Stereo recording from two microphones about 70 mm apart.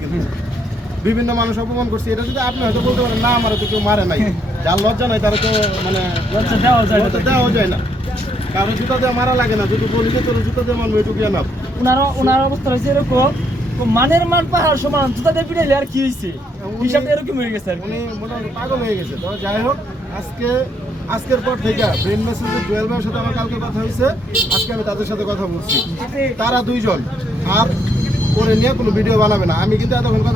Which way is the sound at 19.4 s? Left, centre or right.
Right.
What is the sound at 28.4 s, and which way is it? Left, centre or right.
A man's voice, right.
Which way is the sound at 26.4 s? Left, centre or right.
Right.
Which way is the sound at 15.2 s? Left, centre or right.
Right.